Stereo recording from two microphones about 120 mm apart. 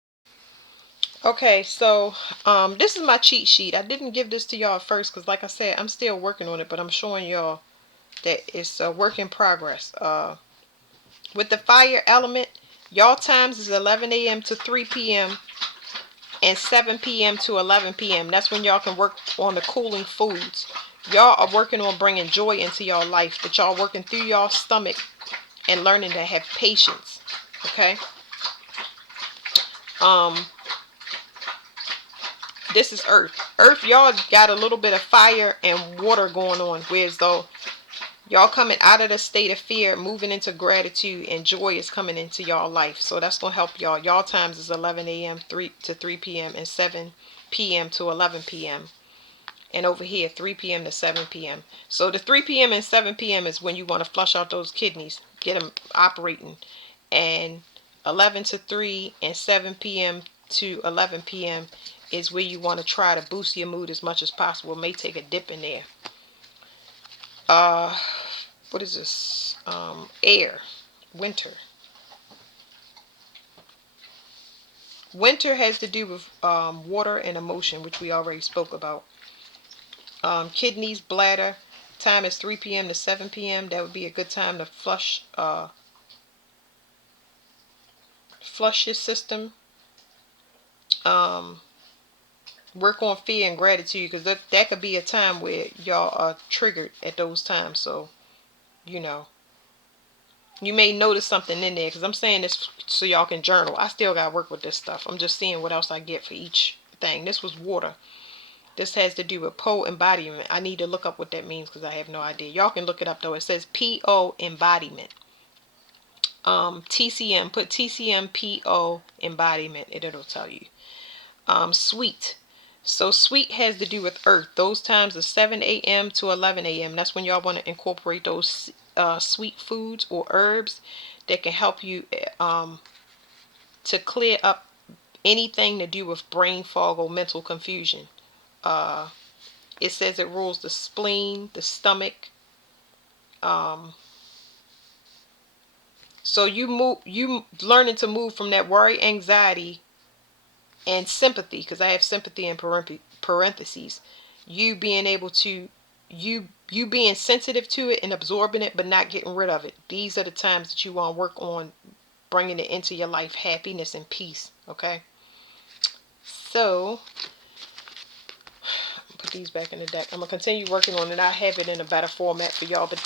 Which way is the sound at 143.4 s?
50° left (ahead or behind).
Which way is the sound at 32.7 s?
50° left (ahead or behind).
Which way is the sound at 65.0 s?
45° left (ahead or behind).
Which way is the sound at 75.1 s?
50° left (ahead or behind).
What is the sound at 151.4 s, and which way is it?
Speech, 45° left (ahead or behind).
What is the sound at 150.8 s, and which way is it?
Speech, 50° left (ahead or behind).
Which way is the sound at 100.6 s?
50° left (ahead or behind).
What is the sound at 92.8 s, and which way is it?
Speech, 50° left (ahead or behind).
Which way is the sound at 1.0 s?
45° left (ahead or behind).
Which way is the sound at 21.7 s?
50° left (ahead or behind).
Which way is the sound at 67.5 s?
50° left (ahead or behind).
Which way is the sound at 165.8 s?
50° left (ahead or behind).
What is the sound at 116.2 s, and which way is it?
Speech, 50° left (ahead or behind).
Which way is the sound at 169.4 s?
40° left (ahead or behind).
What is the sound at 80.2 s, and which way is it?
Speech, 50° left (ahead or behind).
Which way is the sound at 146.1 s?
50° left (ahead or behind).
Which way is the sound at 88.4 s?
50° left (ahead or behind).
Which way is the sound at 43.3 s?
50° left (ahead or behind).